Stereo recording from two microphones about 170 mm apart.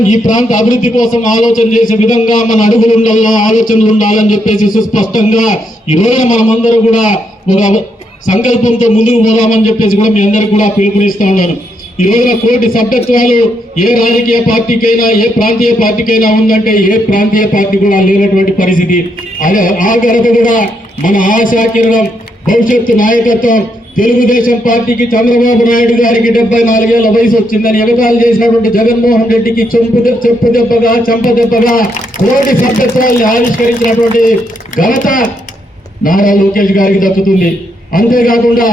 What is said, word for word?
ఈ ప్రాంత అభివృద్ధి కోసం ఆలోచన చేసే విధంగా మన అడుగులు ఉండాలా, ఆలోచనలు ఉండాలని చెప్పేసి సుస్పష్టంగా ఈ రోజున మనమందరూ కూడా ఒక సంకల్పంతో ముందుకు పోదామని చెప్పేసి కూడా మీ అందరికీ కూడా పిలుపునిస్తా ఉన్నాను. ఈ రోజున కోటి సభ్యత్వాలు ఏ రాజకీయ పార్టీకైనా ఏ ప్రాంతీయ పార్టీకైనా ఉందంటే ఏ ప్రాంతీయ పార్టీ కూడా లేనటువంటి పరిస్థితి. అదే ఆ గడప కూడా మన ఆశా కిరణం భవిష్యత్తు నాయకత్వం తెలుగుదేశం పార్టీకి చంద్రబాబు నాయుడు గారికి డెబ్బై నాలుగేళ్ల వయసు వచ్చిందని ఎగతాళి చేసినటువంటి జగన్మోహన్ రెడ్డికి చెంపు చెప్పు దెబ్బగా చెంప దెబ్బగా కోటి సభ్యత్వాన్ని ఆవిష్కరించినటువంటి ఘనత నారా లోకేష్ గారికి దక్కుతుంది. అంతేకాకుండా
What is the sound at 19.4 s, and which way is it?
A man's voice, 55° left (ahead or behind).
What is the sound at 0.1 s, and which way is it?
A man's voice, 50° left (ahead or behind).